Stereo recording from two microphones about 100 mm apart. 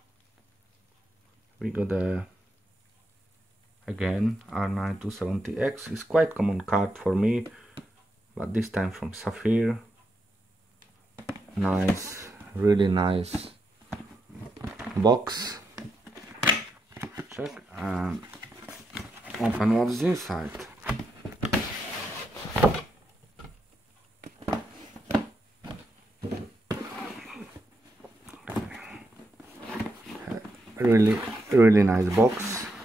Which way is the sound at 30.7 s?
25° right (ahead or behind).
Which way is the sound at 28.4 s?
10° right (ahead or behind).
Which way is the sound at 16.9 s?
20° right (ahead or behind).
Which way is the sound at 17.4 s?
5° right (ahead or behind).